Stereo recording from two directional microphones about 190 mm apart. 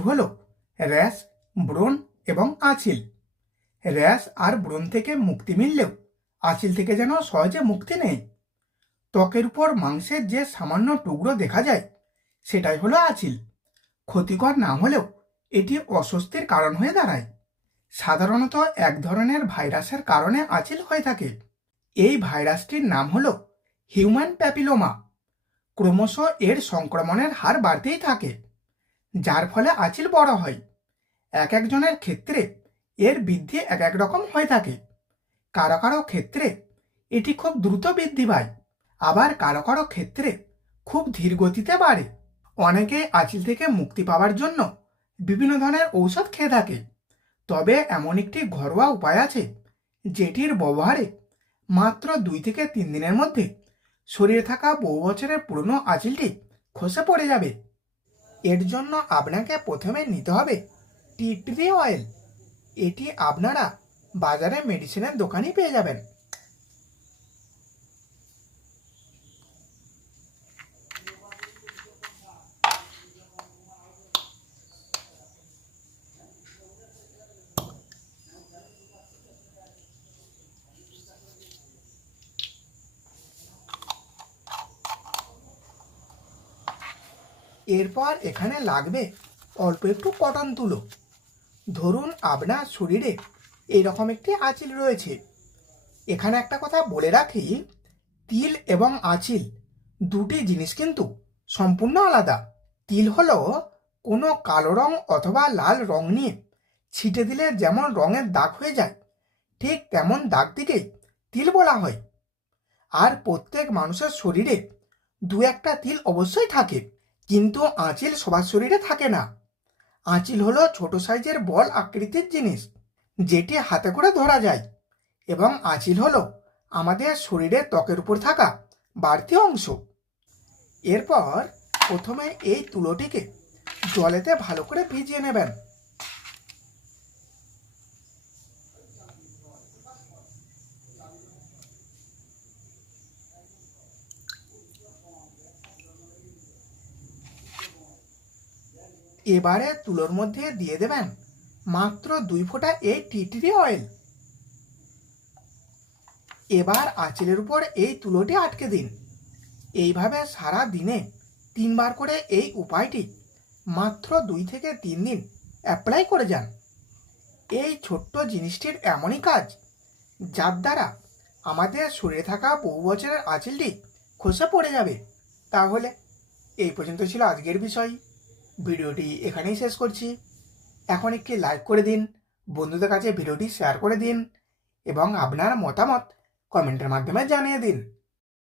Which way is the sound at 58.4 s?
15° left (ahead or behind).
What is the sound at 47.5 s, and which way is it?
Speech, 5° left (ahead or behind).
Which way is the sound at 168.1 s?
20° left (ahead or behind).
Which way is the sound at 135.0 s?
20° left (ahead or behind).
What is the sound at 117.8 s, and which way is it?
Speech, 15° left (ahead or behind).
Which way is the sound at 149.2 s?
25° left (ahead or behind).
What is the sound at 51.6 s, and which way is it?
Speech, 5° left (ahead or behind).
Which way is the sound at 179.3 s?
20° left (ahead or behind).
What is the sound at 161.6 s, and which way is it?
Speech, 25° left (ahead or behind).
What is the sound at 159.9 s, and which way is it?
Speech, 25° left (ahead or behind).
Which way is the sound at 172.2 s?
20° left (ahead or behind).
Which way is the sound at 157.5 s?
25° left (ahead or behind).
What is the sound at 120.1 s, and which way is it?
Speech, 20° left (ahead or behind).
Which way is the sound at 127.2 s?
20° left (ahead or behind).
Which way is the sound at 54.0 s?
5° left (ahead or behind).